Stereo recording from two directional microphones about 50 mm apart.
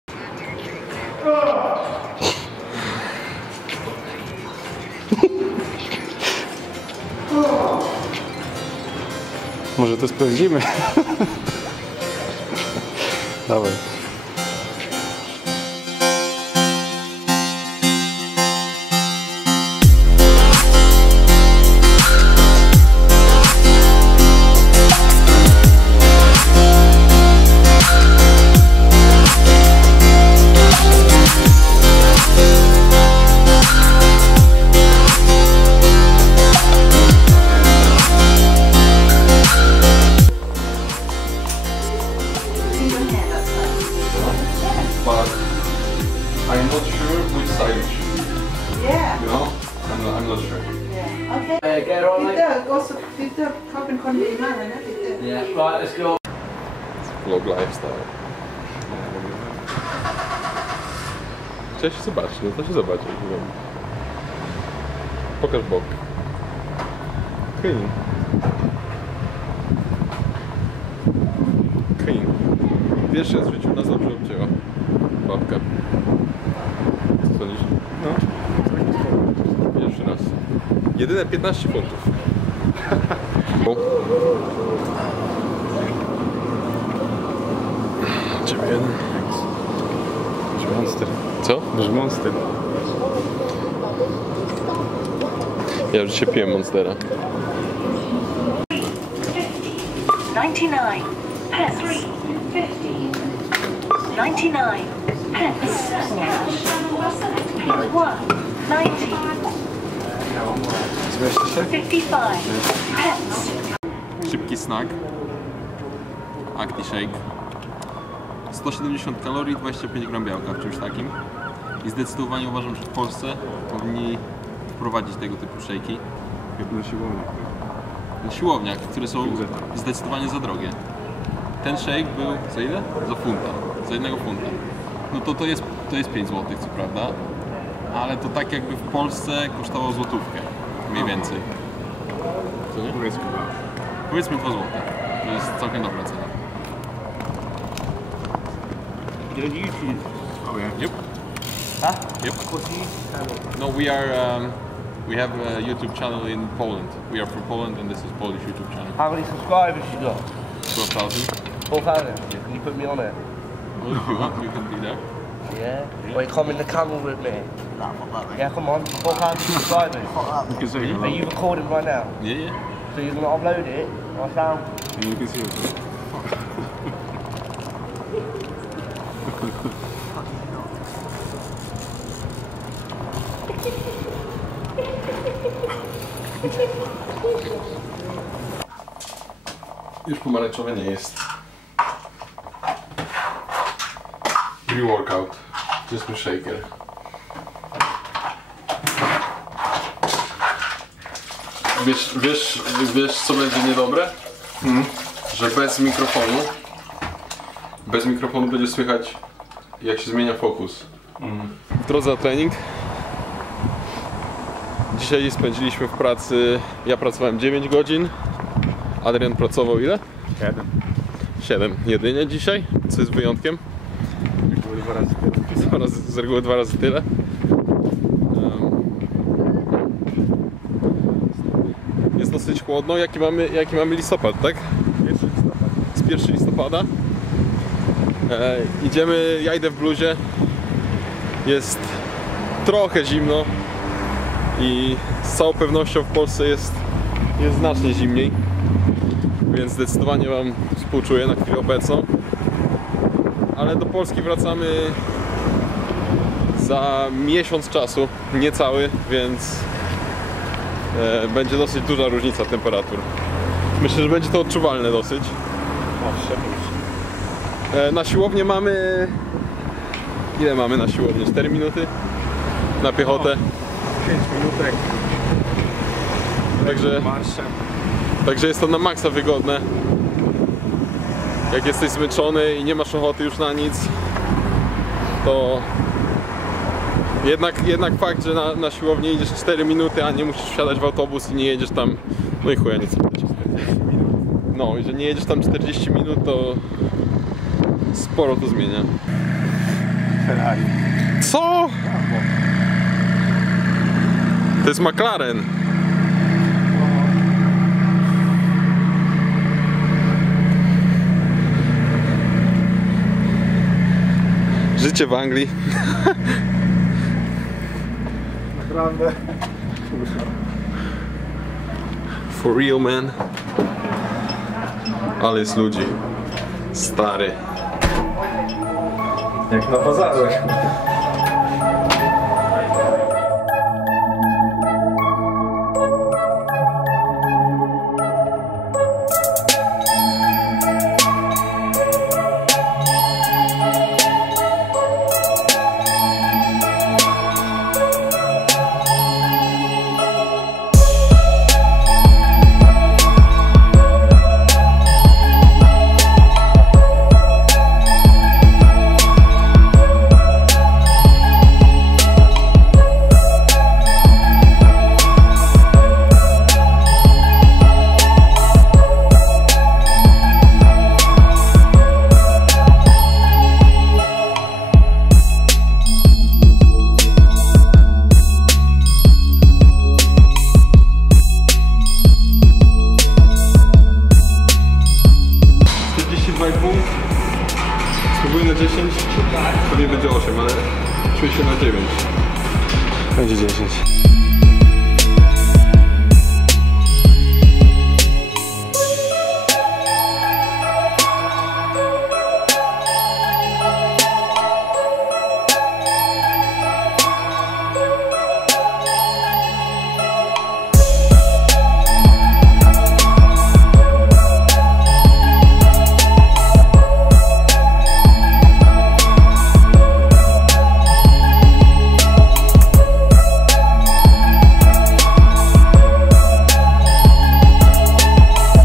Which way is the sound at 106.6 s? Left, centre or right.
Right.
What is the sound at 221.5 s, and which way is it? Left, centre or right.
Speech, centre.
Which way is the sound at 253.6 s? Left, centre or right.
Centre.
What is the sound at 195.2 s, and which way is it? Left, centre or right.
Dishes, centre.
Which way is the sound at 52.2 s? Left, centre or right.
Centre.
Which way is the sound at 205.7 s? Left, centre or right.
Centre.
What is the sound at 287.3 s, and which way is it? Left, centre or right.
Speech, centre.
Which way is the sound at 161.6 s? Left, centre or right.
Right.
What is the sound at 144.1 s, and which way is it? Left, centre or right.
Speech, centre.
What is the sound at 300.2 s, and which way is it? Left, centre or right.
Vehicle, centre.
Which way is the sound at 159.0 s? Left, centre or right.
Left.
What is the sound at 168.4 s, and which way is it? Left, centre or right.
Speech, right.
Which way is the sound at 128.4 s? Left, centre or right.
Centre.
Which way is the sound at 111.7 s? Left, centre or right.
Centre.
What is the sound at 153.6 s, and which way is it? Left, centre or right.
Speech, centre.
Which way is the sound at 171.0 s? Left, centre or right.
Right.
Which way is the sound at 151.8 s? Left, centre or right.
Left.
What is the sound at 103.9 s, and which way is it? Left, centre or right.
Speech, centre.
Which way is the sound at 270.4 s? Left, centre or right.
Centre.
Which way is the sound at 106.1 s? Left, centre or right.
Centre.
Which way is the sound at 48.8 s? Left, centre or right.
Centre.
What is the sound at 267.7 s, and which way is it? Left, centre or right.
Speech, centre.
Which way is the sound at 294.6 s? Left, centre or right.
Centre.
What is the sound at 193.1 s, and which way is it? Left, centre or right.
Wood, centre.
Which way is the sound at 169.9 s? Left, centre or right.
Centre.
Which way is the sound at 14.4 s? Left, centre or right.
Centre.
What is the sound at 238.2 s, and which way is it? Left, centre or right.
Speech, centre.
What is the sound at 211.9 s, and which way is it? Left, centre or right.
Speech, centre.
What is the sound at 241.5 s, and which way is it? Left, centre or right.
Speech, centre.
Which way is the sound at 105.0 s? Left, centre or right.
Centre.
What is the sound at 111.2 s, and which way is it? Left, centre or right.
A woman's voice, centre.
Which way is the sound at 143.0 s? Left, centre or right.
Left.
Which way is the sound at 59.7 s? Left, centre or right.
Centre.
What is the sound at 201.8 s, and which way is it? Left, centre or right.
Speech, centre.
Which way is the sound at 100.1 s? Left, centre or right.
Centre.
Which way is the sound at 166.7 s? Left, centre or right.
Centre.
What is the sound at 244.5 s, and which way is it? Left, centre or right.
Speech, centre.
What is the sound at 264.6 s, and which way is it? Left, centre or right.
Speech, centre.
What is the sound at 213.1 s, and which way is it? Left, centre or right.
Vehicle, left.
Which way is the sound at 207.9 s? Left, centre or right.
Centre.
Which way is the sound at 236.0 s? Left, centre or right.
Centre.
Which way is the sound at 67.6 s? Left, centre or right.
Left.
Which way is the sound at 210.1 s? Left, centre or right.
Centre.